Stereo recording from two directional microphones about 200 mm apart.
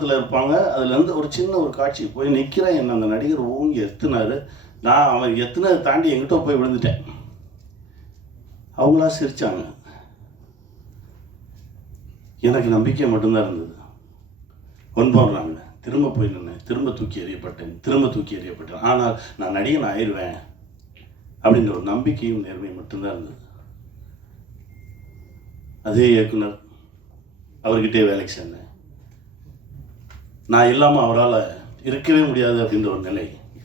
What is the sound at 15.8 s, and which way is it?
Speech, 65° left (ahead or behind).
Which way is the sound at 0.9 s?
65° left (ahead or behind).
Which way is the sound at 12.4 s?
65° left (ahead or behind).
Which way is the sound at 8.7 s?
65° left (ahead or behind).